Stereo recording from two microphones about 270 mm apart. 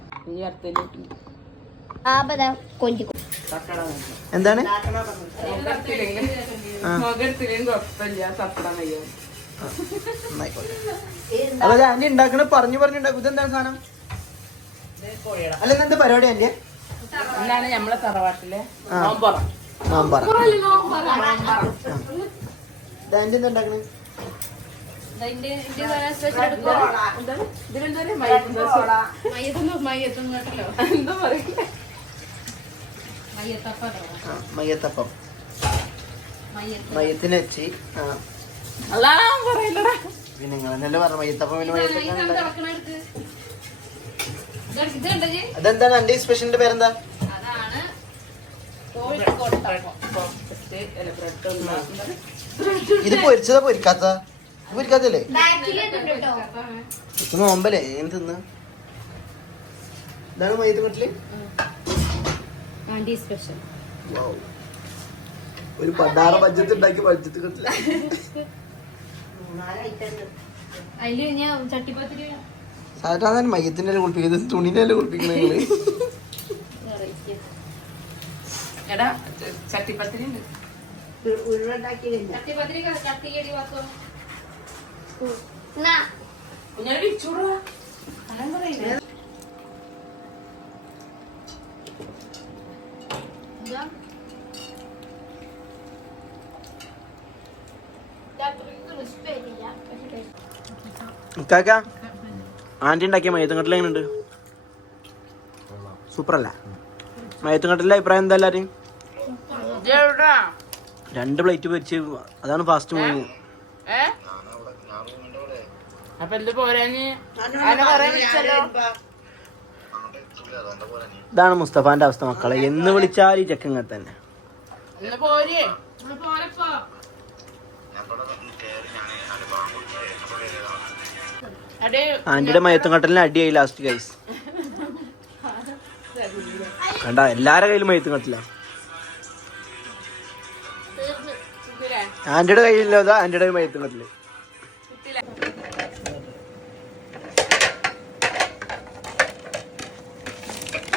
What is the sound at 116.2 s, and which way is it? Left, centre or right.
Speech, centre.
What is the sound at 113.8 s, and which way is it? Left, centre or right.
Speech, right.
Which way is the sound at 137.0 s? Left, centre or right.
Centre.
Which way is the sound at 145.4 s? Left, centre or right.
Centre.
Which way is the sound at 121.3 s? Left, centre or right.
Centre.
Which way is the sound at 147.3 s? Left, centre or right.
Centre.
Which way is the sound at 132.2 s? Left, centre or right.
Centre.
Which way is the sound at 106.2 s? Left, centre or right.
Centre.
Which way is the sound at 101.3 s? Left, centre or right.
Centre.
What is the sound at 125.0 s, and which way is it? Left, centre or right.
Speech, centre.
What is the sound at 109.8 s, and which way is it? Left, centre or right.
Speech, right.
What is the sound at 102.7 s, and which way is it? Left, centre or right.
A man's voice, centre.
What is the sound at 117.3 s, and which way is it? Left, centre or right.
A man's voice, left.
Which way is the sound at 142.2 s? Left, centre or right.
Centre.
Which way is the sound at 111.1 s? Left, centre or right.
Centre.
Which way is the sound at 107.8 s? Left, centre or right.
Centre.